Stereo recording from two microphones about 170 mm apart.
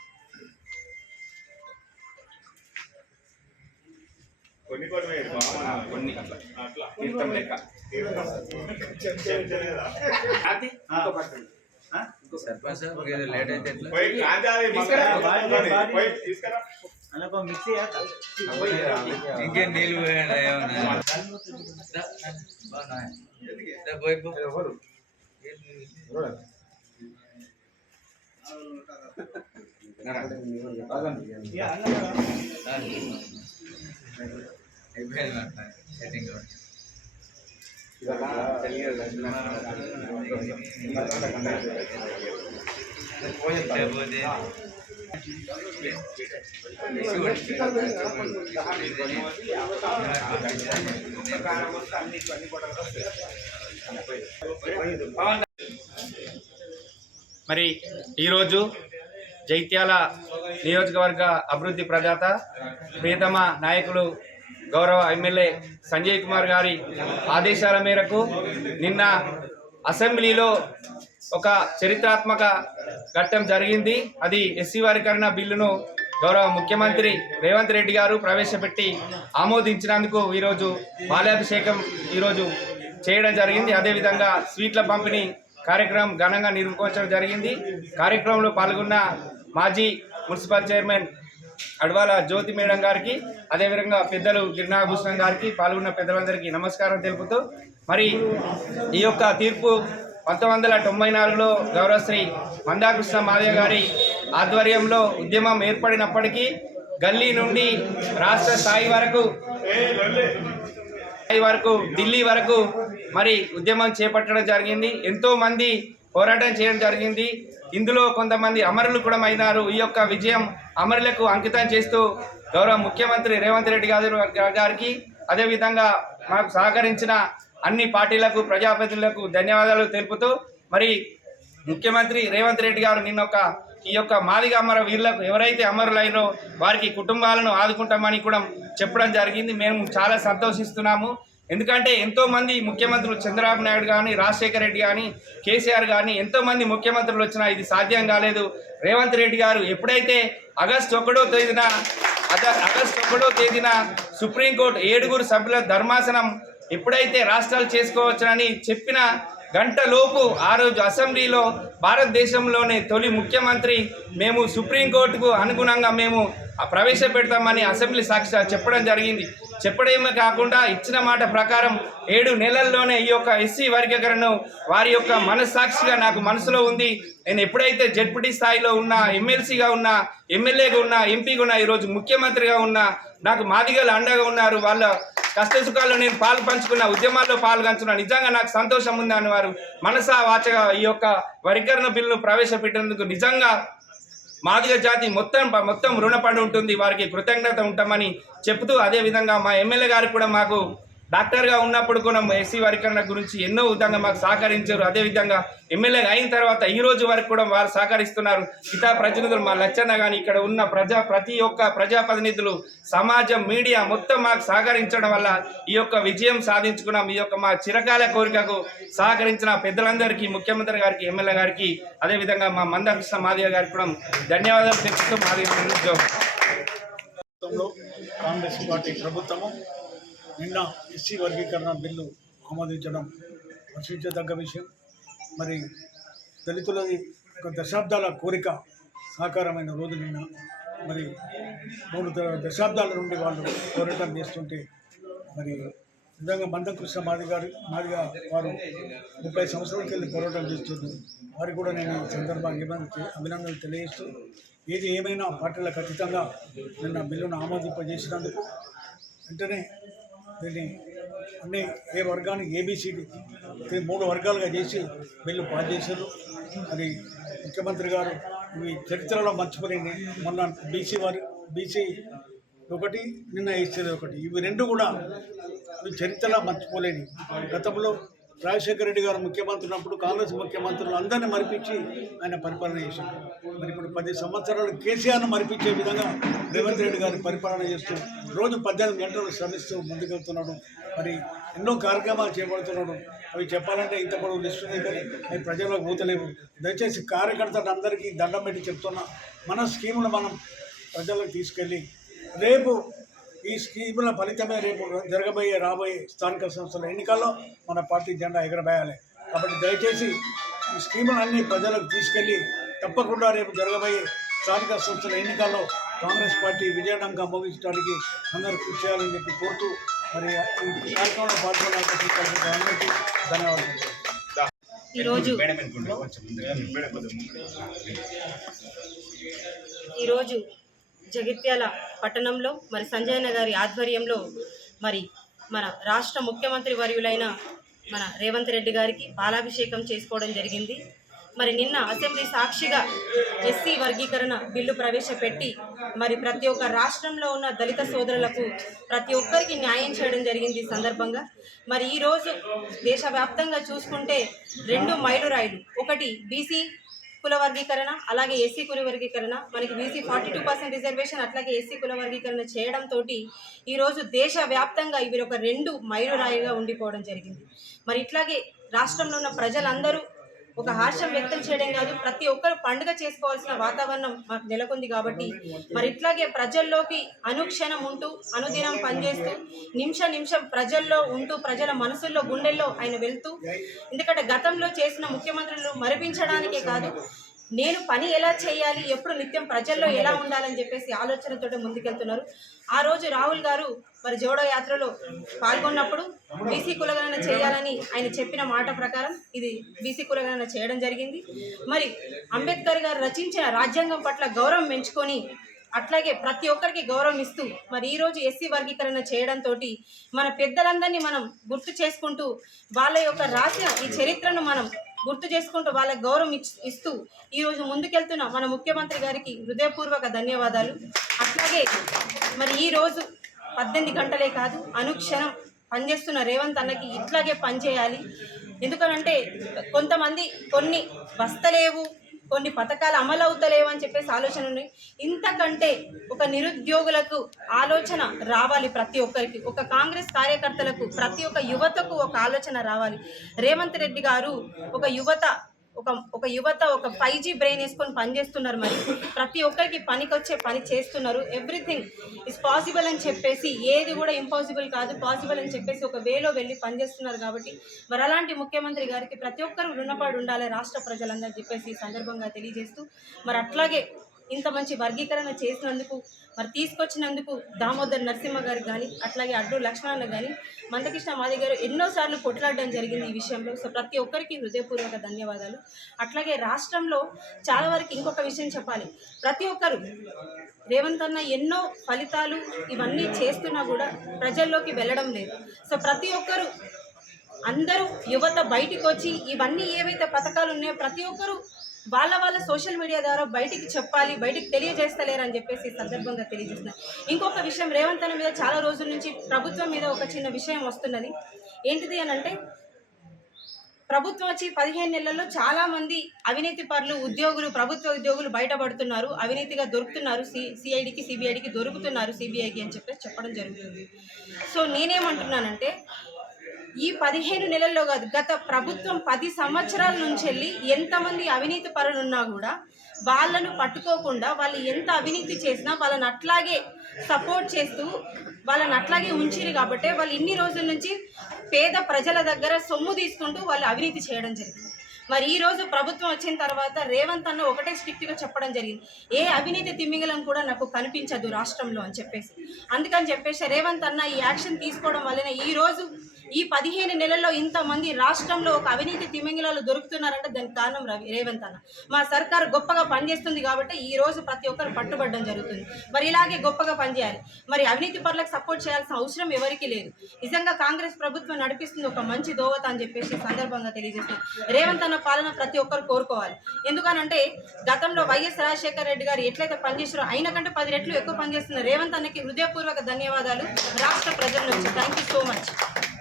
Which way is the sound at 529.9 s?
5° left (ahead or behind).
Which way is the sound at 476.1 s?
5° left (ahead or behind).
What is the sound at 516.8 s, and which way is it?
Speech, 5° left (ahead or behind).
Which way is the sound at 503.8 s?
5° left (ahead or behind).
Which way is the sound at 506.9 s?
5° left (ahead or behind).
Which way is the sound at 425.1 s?
5° left (ahead or behind).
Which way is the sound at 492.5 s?
5° left (ahead or behind).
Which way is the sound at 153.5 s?
5° left (ahead or behind).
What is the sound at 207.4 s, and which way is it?
A man's voice, centre (ahead or behind).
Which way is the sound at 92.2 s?
5° left (ahead or behind).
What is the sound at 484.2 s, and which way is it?
A woman's voice, centre (ahead or behind).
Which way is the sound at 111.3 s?
5° left (ahead or behind).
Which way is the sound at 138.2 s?
Centre (ahead or behind).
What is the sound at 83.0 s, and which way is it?
Speech, centre (ahead or behind).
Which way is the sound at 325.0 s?
Centre (ahead or behind).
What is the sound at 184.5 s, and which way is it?
A man's voice, centre (ahead or behind).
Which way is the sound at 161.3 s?
Centre (ahead or behind).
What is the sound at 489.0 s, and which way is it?
A woman's voice, 35° left (ahead or behind).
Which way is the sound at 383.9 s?
Centre (ahead or behind).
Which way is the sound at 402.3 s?
Centre (ahead or behind).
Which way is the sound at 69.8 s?
Centre (ahead or behind).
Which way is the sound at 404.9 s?
Centre (ahead or behind).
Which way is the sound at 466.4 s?
Centre (ahead or behind).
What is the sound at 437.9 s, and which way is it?
A woman's voice, centre (ahead or behind).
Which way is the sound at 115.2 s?
Centre (ahead or behind).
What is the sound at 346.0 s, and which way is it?
A woman's voice, centre (ahead or behind).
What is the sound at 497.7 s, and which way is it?
A woman's voice, 5° left (ahead or behind).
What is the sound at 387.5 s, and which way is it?
Speech, centre (ahead or behind).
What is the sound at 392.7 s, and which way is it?
Speech, centre (ahead or behind).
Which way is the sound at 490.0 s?
5° left (ahead or behind).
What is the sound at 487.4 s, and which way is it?
A woman's voice, 5° left (ahead or behind).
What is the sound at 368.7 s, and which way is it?
Speech, centre (ahead or behind).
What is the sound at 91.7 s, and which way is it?
Speech, 5° left (ahead or behind).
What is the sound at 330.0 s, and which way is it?
Speech, centre (ahead or behind).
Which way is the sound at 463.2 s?
Centre (ahead or behind).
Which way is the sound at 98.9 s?
Centre (ahead or behind).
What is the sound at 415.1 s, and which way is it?
A woman's voice, centre (ahead or behind).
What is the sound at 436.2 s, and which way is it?
A woman's voice, 5° left (ahead or behind).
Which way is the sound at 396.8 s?
Centre (ahead or behind).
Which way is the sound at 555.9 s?
5° left (ahead or behind).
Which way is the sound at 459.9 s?
Centre (ahead or behind).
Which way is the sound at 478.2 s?
Centre (ahead or behind).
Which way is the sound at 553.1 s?
Centre (ahead or behind).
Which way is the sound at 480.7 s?
Centre (ahead or behind).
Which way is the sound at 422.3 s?
5° left (ahead or behind).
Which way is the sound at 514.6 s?
5° left (ahead or behind).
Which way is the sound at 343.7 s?
Centre (ahead or behind).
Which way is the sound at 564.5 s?
5° left (ahead or behind).